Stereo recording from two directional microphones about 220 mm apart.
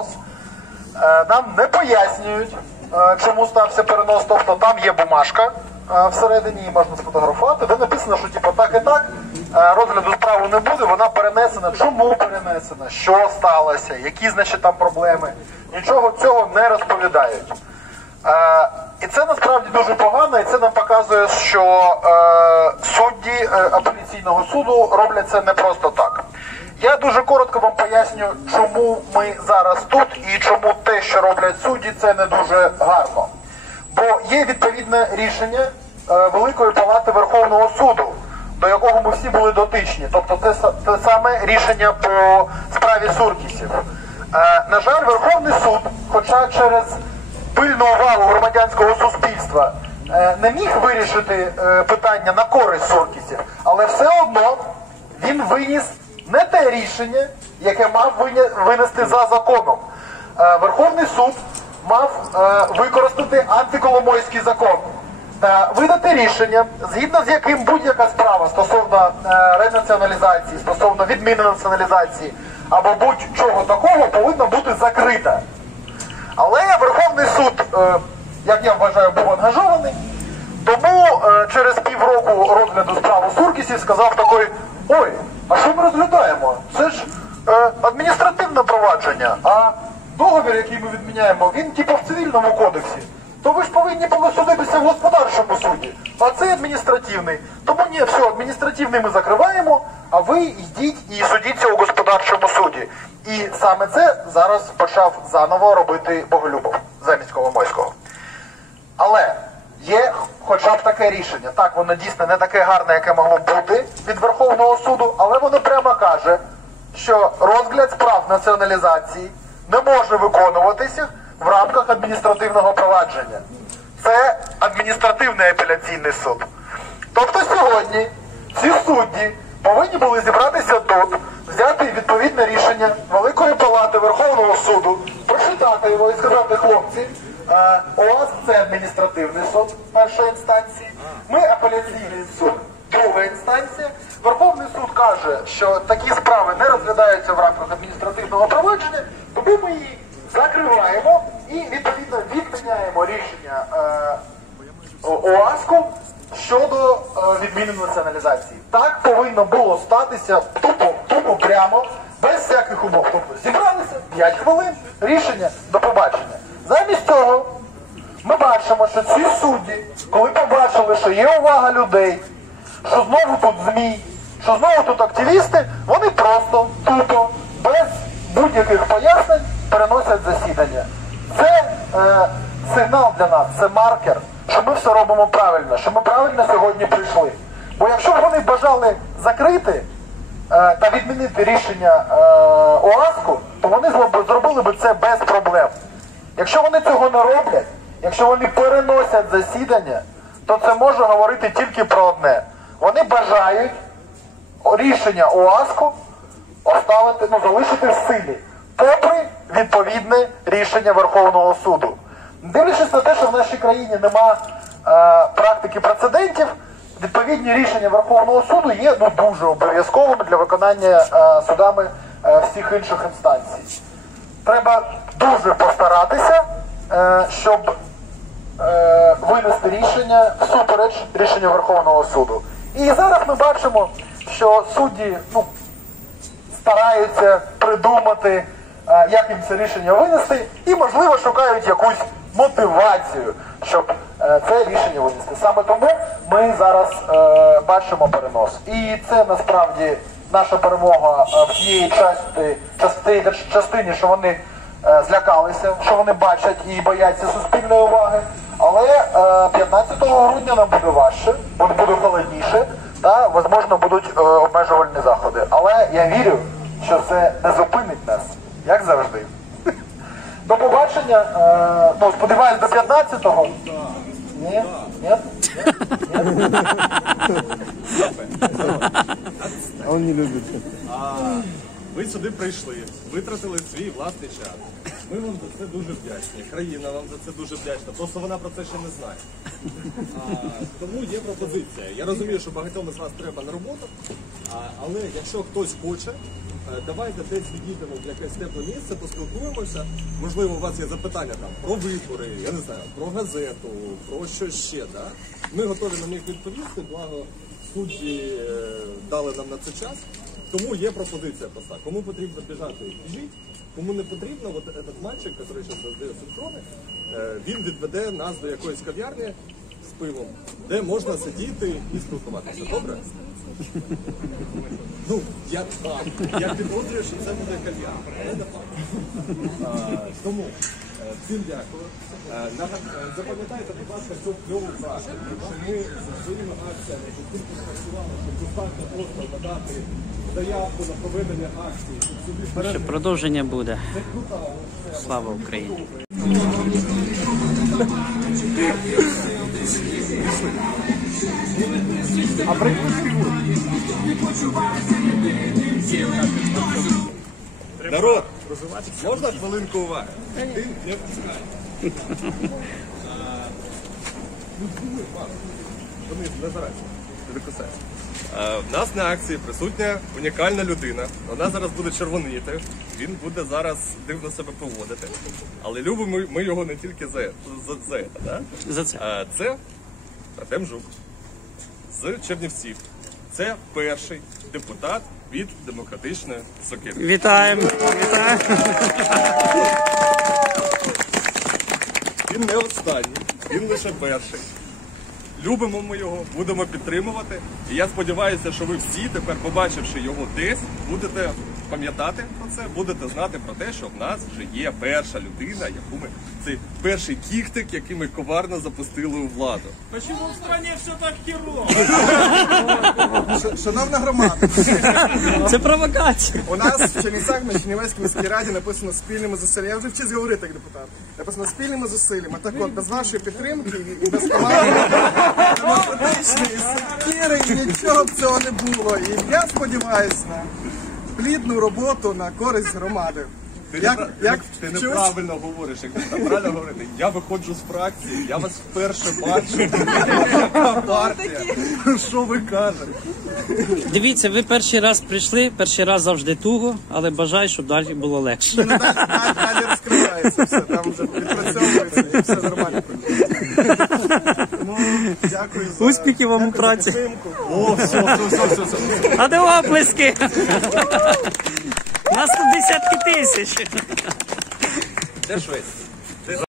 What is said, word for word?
Нам не пояснюють, чому стався перенос, тобто там є бумажка всередині, її можна сфотографувати, де написано, що типу, так і так, розгляду справи не буде, вона перенесена, чому перенесена, що сталося, які, значить, там проблеми. Нічого цього не розповідають. І це насправді дуже погано, і це нам показує, що судді апеляційного суду роблять це не просто так. Я дуже коротко вам поясню, чому ми зараз тут і чому те, що роблять судді, це не дуже гарно. Бо є відповідне рішення Великої Палати Верховного суду, до якого ми всі були дотичні. Тобто це те саме рішення по справі Суркісів. На жаль, Верховний суд, хоча через пильну увагу громадянського суспільства не міг вирішити питання на користь Суркісів, але все одно він виніс не те рішення, яке мав винести за законом. Верховний суд мав використати антиколомойський закон та видати рішення, згідно з яким будь-яка справа стосовно ренаціоналізації, стосовно відміни націоналізації або будь-чого такого повинна бути закрита. Але Верховний суд, як я вважаю, був ангажований, тому через півроку розгляду справи Суркісів сказав такий: ой, а що ми розглядаємо? Це ж е, адміністративне провадження, а договір, який ми відміняємо, він типу в цивільному кодексі. То ви ж повинні були судитися в господарчому суді, а це адміністративний. Тому ні, все, адміністративний ми закриваємо, а ви йдіть і судіться у господарчому суді. І саме це зараз почав заново робити Боголюбов, замість Коломойського. Але є хоча б таке рішення. Так, воно дійсно не таке гарне, яке могло б бути від Верховного суду, але воно прямо каже, що розгляд справ націоналізації не може виконуватися в рамках адміністративного провадження. Це адміністративний апеляційний суд. Тобто сьогодні ці судді повинні були зібратися тут, взяти відповідне рішення Великої Палати Верховного суду, прочитати його і сказати: хлопці, у вас це адміністративний суд першої інстанції, ми апеляційний суд друга інстанція. Верховний суд каже, що такі справи не розглядаються в рамках адміністративного провадження, тому ми її закриваємо і відповідно відміняємо рішення е, ОАСКу щодо е, відміни націоналізації. Так повинно було статися тупо, тупо прямо, без всяких умов. Тобто зібралися, п'ять хвилин, рішення, до побачення. Замість того ми бачимо, що ці судді, коли побачили, що є увага людей, що знову тут ЗМІ, що знову тут активісти, вони просто, тупо, без будь-яких пояснень переносять засідання. Це е, сигнал для нас, це маркер, що ми все робимо правильно, що ми правильно сьогодні прийшли. Бо якщо б вони бажали закрити е, та відмінити рішення е, ОАСКу, то вони зробили б це без проблем. Якщо вони цього не роблять, якщо вони переносять засідання, то це може говорити тільки про одне. Вони бажають рішення ОАСКу оставити, ну, залишити в силі, попри відповідне рішення Верховного суду. Дивлячись на те, що в нашій країні нема е, практики прецедентів, відповідні рішення Верховного суду є ну, дуже обов'язковими для виконання е, судами е, всіх інших інстанцій. Треба дуже постаратися, е, щоб е, винести рішення всупереч рішенню Верховного суду. І зараз ми бачимо, що судді, ну, стараються придумати, як їм це рішення винести, і, можливо, шукають якусь мотивацію, щоб це рішення винести. Саме тому ми зараз е, бачимо перенос. І це насправді наша перемога в тієї частини, частині, частині, що вони е, злякалися, що вони бачать і бояться суспільної уваги. Але е, п'ятнадцятого грудня нам буде важче, буде холодніше, та, можливо, будуть е, обмежувальні заходи. Але я вірю, що це не зупинить нас, як завжди. До побачення, е, ну, сподіваюсь, до п'ятнадцятого. Ні? Ні? Ні? А він не любить. А ви сюди прийшли, витратили свій власний час. Ми вам за це дуже вдячні. Країна вам за це дуже вдячна. Просто вона про це ще не знає. А, тому є пропозиція. Я розумію, що багатьом із вас треба на роботу, а, але якщо хтось хоче, давайте десь відійдемо в якесь тепле місце, поспілкуємося. Можливо, у вас є запитання там про вибори, я не знаю, про газету, про що ще. Да? Ми готові на них відповісти, благо судді дали нам на це час. Тому є пропозиція поста. Кому потрібно біжати, біжіть. Кому не потрібно, от этот мальчик, який зараз роздає синхрони, він відведе нас до якоїсь кав'ярні з пивом, де можна сидіти і спілкуватися. Добре? Ну, я так. Я підозрюю, що це буде кав'ярня. Але не факт. Тому всім дякую. Запам'ятайте, будь ласка, цю кльову фразу, що ми з своїми акціями, що тут працювали, щоб достатньо просто надати заявку на проведення акції. Ще продовження буде. Слава Україні! А народ, можна хвилинку уваги? Ти не пускай. Вони не зараються, не викусаються. У нас на акції присутня унікальна людина. Вона зараз буде червоніти, він буде зараз дивно себе поводити. Але любимо ми його не тільки за, за, за це. Да? За це. Це Артем Жук з Чернівців. Це перший депутат від Демократичної Сокири. Вітаємо! Вітаємо! Він не останній, він лише перший. Любимо ми його, будемо підтримувати. І я сподіваюся, що ви всі тепер, побачивши його десь, будете пам'ятати про це, будете знати про те, що в нас вже є перша людина, яку ми... Це перший кіхтик, який ми коварно запустили у владу. Чому в країні все так хірово? Шановна громада, це провокація. У нас в Чернівцях на Чернівецькій міській раді написано спільними зусиллями. Я вже вчився говорити як депутат. Написано спільними зусиллями. Так от, без вашої підтримки і без команди демократичної Сокири нічого б цього не було. І я сподіваюся на плідну роботу на користь громади. Ти, як, не, як ти неправильно говориш, як ти правильно говорити. Я виходжу з фракції, я вас вперше бачу. Яка партія? Що ви кажете? Дивіться, ви перший раз прийшли, перший раз завжди туго, але бажаю, щоб далі було легше. Ну, далі, далі розкривається все, там вже відпрацьовується і все нормально. Тому дякую за, успіхів вам у праці. О, все, все, все, все. А де оплески? У нас тут десятки тисяч. Де Швеція?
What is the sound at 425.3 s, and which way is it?
A man's voice, 20° left (ahead or behind).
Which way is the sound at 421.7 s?
15° right (ahead or behind).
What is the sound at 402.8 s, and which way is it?
Speech, centre (ahead or behind).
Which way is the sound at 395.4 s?
Centre (ahead or behind).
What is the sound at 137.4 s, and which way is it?
A man's voice, 50° left (ahead or behind).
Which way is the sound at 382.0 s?
5° left (ahead or behind).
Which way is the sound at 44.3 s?
5° right (ahead or behind).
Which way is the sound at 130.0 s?
10° left (ahead or behind).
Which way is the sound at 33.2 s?
10° right (ahead or behind).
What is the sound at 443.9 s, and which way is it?
Speech, 20° right (ahead or behind).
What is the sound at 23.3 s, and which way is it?
A man's voice, centre (ahead or behind).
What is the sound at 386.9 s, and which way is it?
Speech, 15° right (ahead or behind).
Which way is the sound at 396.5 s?
Centre (ahead or behind).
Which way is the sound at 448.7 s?
10° right (ahead or behind).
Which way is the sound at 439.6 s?
40° right (ahead or behind).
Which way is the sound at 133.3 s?
20° left (ahead or behind).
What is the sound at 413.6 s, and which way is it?
Speech, 15° right (ahead or behind).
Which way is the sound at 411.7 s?
30° right (ahead or behind).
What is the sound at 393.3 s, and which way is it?
Speech, 40° left (ahead or behind).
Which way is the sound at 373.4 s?
5° left (ahead or behind).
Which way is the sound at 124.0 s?
Centre (ahead or behind).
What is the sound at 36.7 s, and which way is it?
A man's voice, 10° right (ahead or behind).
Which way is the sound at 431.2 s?
10° right (ahead or behind).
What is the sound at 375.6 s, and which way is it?
Speech, centre (ahead or behind).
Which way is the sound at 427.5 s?
10° right (ahead or behind).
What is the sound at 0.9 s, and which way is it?
Speech, 15° right (ahead or behind).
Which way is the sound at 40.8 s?
5° right (ahead or behind).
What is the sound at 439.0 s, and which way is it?
Speech, 15° right (ahead or behind).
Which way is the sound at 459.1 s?
5° right (ahead or behind).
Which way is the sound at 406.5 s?
Centre (ahead or behind).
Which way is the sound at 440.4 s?
5° left (ahead or behind).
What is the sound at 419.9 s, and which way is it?
Speech, 15° right (ahead or behind).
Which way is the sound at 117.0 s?
Centre (ahead or behind).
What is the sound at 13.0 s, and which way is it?
A man's voice, 10° right (ahead or behind).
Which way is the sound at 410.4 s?
55° right (ahead or behind).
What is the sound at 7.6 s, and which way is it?
Speech, 10° right (ahead or behind).